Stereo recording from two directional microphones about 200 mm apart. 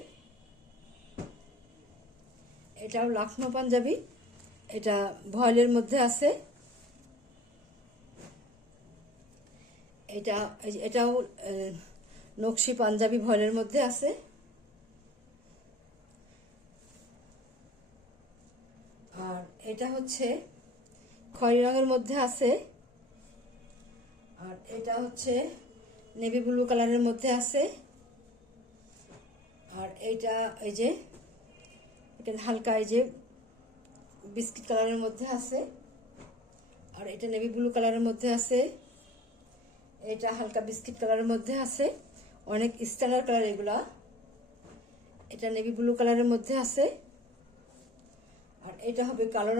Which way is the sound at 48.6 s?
35° right (ahead or behind).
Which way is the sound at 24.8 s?
45° right (ahead or behind).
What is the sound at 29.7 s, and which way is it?
A woman's voice, 45° right (ahead or behind).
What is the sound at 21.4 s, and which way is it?
A woman's voice, 30° right (ahead or behind).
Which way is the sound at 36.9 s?
40° right (ahead or behind).